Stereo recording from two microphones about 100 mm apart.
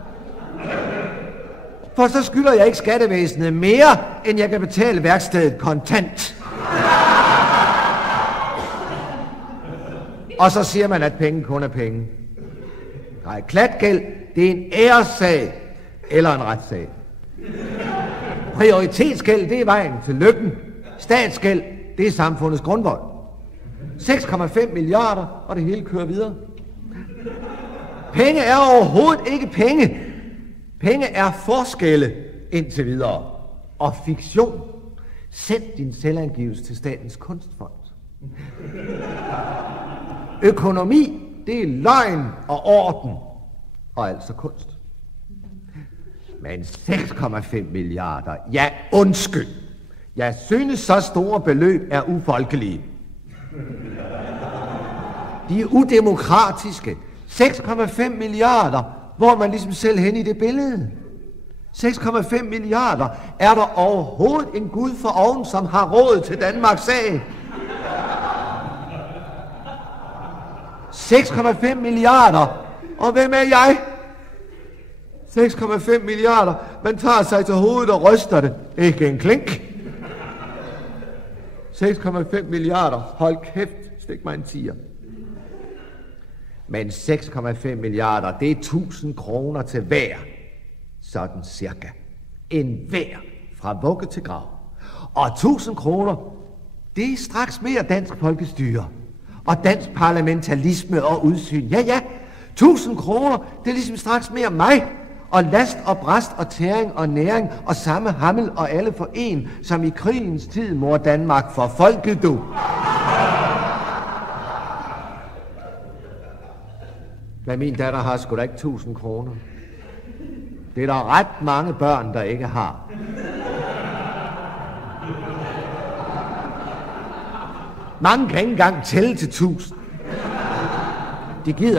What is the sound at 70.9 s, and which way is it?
A man's voice, centre (ahead or behind).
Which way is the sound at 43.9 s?
10° right (ahead or behind).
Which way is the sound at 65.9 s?
Centre (ahead or behind).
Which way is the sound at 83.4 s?
15° right (ahead or behind).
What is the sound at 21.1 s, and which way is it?
A man's voice, 5° right (ahead or behind).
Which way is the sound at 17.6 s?
Centre (ahead or behind).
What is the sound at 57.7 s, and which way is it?
A man's voice, centre (ahead or behind).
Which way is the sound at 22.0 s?
5° right (ahead or behind).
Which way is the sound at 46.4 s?
5° left (ahead or behind).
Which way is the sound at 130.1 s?
Centre (ahead or behind).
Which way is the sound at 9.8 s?
Centre (ahead or behind).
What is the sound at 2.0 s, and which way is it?
A man's voice, centre (ahead or behind).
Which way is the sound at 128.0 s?
Centre (ahead or behind).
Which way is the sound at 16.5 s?
20° right (ahead or behind).